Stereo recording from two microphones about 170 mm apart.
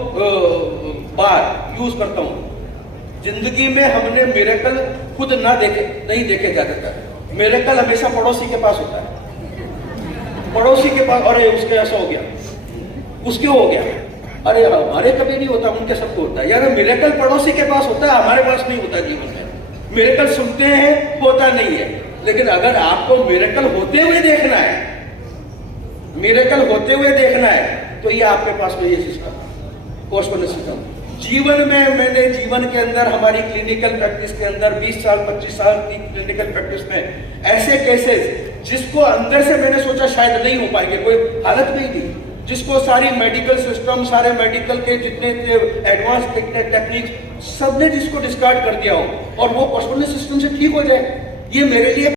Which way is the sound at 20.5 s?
30° left (ahead or behind).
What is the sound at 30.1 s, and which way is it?
A man's voice, 30° left (ahead or behind).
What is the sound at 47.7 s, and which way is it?
A man's voice, 30° left (ahead or behind).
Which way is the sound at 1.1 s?
30° left (ahead or behind).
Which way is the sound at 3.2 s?
30° left (ahead or behind).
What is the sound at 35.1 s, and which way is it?
A man's voice, 30° left (ahead or behind).